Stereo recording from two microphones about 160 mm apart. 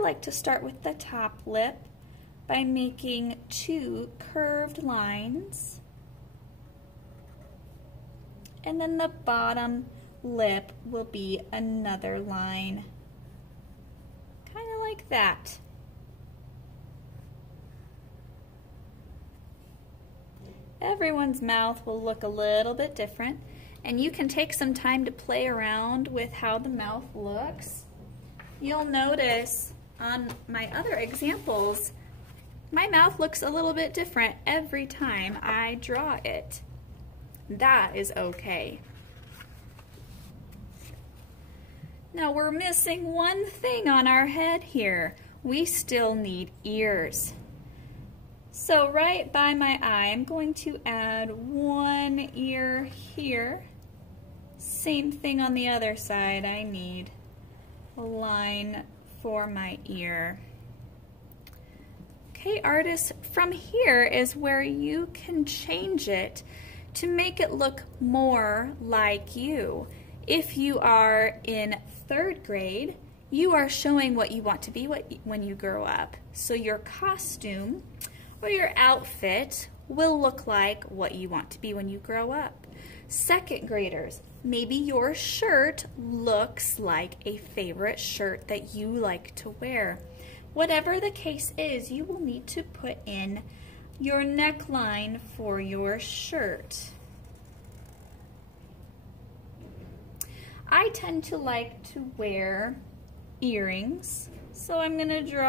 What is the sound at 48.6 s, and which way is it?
A woman's voice, 45° left (ahead or behind).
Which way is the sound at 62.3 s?
60° left (ahead or behind).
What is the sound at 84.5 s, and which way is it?
A woman's voice, 60° left (ahead or behind).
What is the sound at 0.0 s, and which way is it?
A woman's voice, 45° left (ahead or behind).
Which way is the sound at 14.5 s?
50° left (ahead or behind).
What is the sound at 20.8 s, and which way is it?
A woman's voice, 40° left (ahead or behind).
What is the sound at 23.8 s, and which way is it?
A woman's voice, 65° left (ahead or behind).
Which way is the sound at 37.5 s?
60° left (ahead or behind).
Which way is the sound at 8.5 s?
45° left (ahead or behind).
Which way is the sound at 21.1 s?
45° left (ahead or behind).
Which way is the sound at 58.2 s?
50° left (ahead or behind).